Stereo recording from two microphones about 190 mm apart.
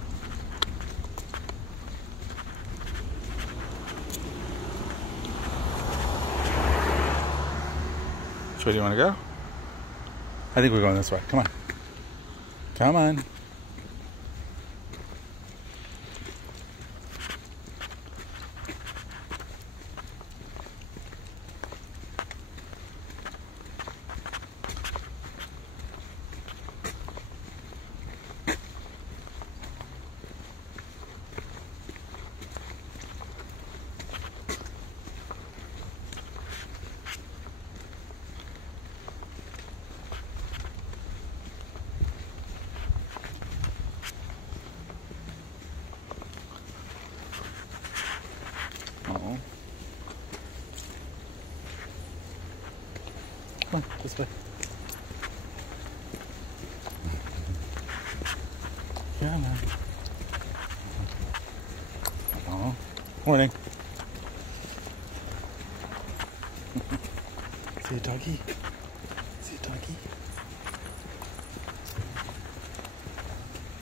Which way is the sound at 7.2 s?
25° left (ahead or behind).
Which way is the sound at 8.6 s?
35° right (ahead or behind).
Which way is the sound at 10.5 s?
50° right (ahead or behind).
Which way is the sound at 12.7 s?
45° right (ahead or behind).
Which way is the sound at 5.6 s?
25° left (ahead or behind).